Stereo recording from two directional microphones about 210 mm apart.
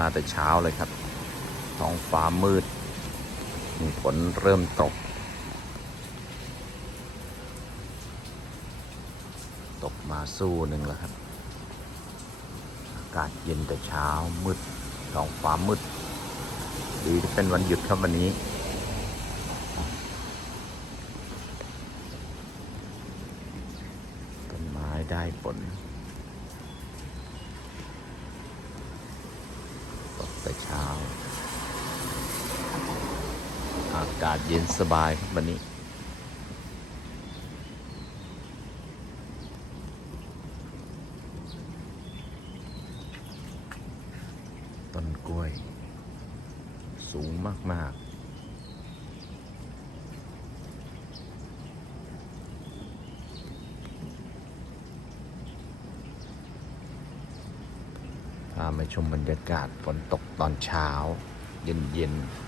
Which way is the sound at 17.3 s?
5° right (ahead or behind).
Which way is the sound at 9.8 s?
15° right (ahead or behind).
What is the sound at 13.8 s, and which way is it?
Speech, 5° right (ahead or behind).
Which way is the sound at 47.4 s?
10° right (ahead or behind).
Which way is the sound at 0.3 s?
15° right (ahead or behind).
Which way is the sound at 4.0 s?
20° right (ahead or behind).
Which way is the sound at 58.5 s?
5° left (ahead or behind).